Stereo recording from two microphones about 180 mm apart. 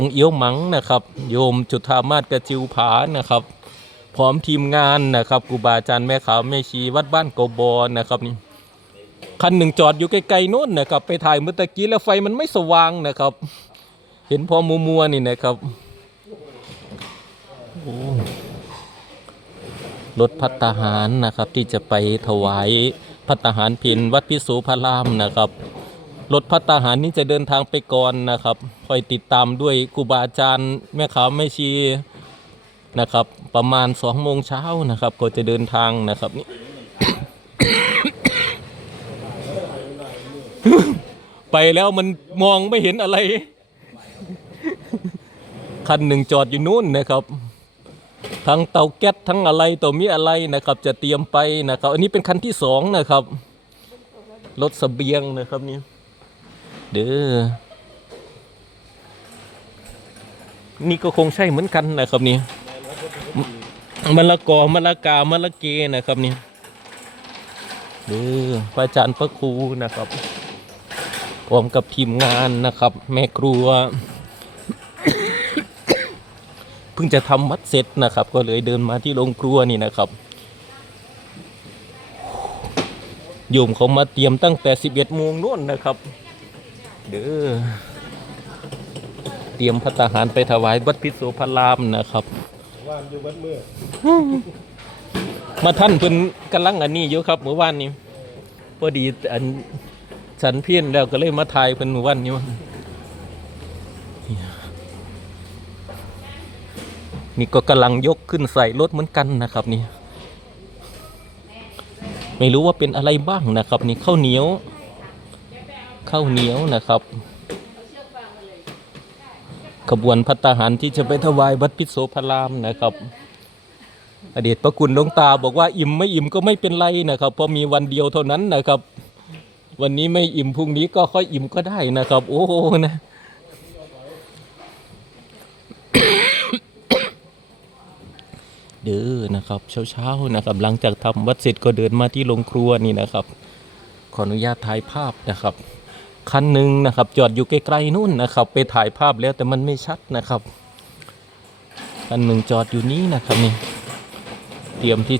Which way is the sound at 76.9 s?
20° right (ahead or behind).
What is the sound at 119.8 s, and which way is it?
A man's voice, 30° right (ahead or behind).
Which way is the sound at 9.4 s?
35° right (ahead or behind).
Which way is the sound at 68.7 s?
25° right (ahead or behind).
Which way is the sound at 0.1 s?
25° right (ahead or behind).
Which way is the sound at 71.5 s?
25° right (ahead or behind).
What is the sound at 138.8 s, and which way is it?
Speech, 30° right (ahead or behind).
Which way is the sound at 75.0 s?
40° right (ahead or behind).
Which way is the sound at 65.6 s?
90° right.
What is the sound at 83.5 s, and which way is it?
A man's voice, 30° right (ahead or behind).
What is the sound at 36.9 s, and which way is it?
Cough, 50° right (ahead or behind).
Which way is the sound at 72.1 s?
15° right (ahead or behind).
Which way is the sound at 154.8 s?
30° right (ahead or behind).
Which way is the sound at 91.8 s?
35° right (ahead or behind).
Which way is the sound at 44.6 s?
20° right (ahead or behind).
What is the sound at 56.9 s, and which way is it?
A man's voice, 25° right (ahead or behind).